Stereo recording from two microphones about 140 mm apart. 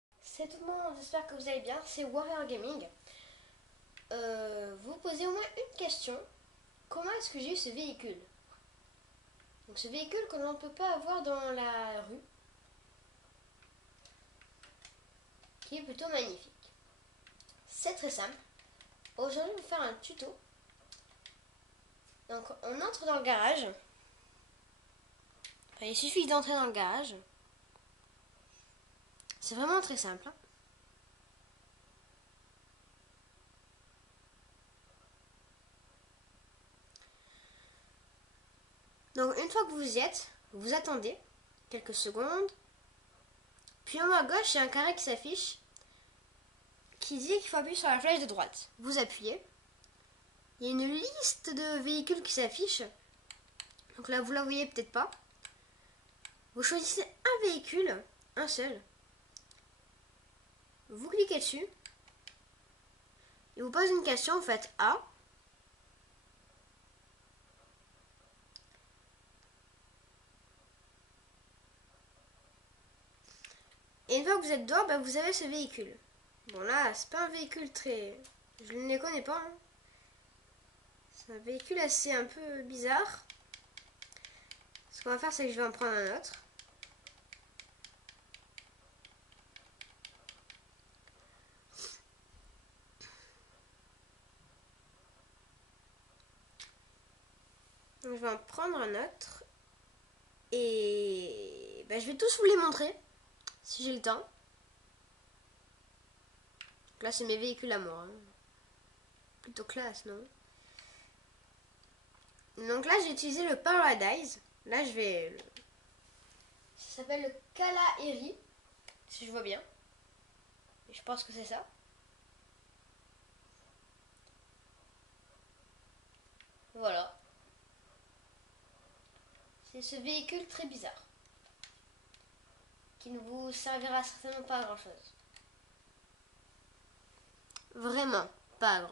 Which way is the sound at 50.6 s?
25° right (ahead or behind).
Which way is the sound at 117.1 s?
40° right (ahead or behind).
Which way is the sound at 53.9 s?
25° right (ahead or behind).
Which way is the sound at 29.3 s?
30° right (ahead or behind).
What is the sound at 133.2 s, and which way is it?
A woman's voice, 45° right (ahead or behind).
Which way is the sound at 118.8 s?
50° right (ahead or behind).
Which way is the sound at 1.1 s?
50° right (ahead or behind).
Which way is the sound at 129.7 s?
45° right (ahead or behind).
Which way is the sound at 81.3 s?
25° right (ahead or behind).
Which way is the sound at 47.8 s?
45° right (ahead or behind).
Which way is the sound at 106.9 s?
30° right (ahead or behind).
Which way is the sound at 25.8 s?
45° right (ahead or behind).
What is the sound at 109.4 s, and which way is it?
A woman's voice, 30° right (ahead or behind).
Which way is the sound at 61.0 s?
25° right (ahead or behind).